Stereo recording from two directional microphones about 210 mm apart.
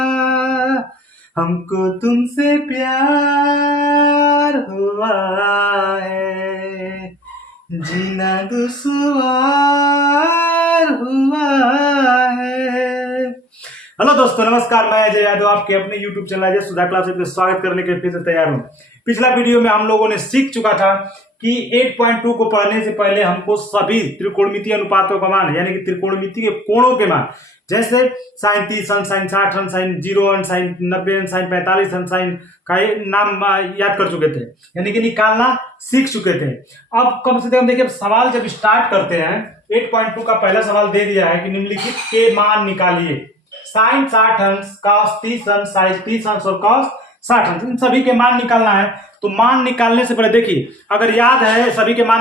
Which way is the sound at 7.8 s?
15° left (ahead or behind).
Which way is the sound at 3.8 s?
15° left (ahead or behind).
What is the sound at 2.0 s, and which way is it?
A man's voice, 15° left (ahead or behind).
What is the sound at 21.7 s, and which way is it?
A man's voice, 15° left (ahead or behind).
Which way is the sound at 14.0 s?
5° left (ahead or behind).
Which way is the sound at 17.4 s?
5° left (ahead or behind).